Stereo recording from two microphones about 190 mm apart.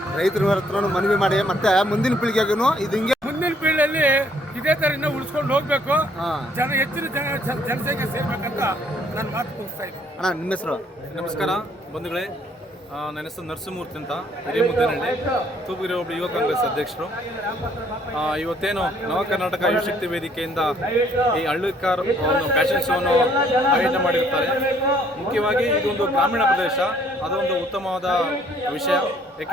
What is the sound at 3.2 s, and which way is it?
Speech, 10° right (ahead or behind).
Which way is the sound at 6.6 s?
10° right (ahead or behind).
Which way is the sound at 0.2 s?
5° left (ahead or behind).